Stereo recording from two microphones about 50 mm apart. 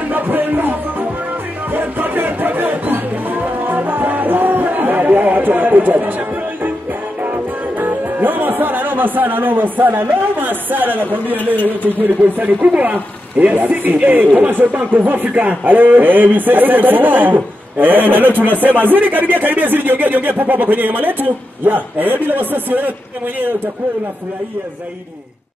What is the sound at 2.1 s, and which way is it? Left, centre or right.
Music, right.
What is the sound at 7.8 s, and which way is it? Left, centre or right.
Music, right.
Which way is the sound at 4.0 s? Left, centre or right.
Right.